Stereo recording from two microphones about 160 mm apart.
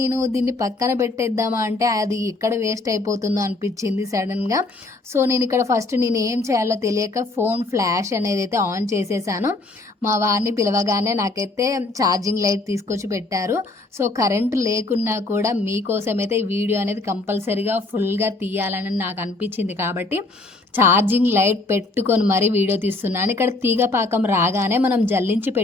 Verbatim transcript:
నేను దీన్ని పక్కన పెట్టేద్దామా అంటే అది ఎక్కడ వేస్ట్ అయిపోతుందో అనిపించింది సడన్గా. సో నేను ఇక్కడ ఫస్ట్ నేను ఏం చేయాలో తెలియక ఫోన్ ఫ్లాష్ అనేది అయితే ఆన్ చేసేసాను. మా వారిని పిలవగానే నాకైతే ఛార్జింగ్ లైట్ తీసుకొచ్చి పెట్టారు. సో కరెంట్ లేకున్నా కూడా మీకోసం అయితే ఈ వీడియో అనేది కంపల్సరీగా ఫుల్గా తీయాలని నాకు అనిపించింది కాబట్టి ఛార్జింగ్ లైట్ పెట్టుకొని మరీ వీడియో తీస్తున్నాను. ఇక్కడ తీగ పాకం రాగానే మనం జల్లించి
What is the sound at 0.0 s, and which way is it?
A woman's voice, 20° right (ahead or behind).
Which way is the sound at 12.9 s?
20° right (ahead or behind).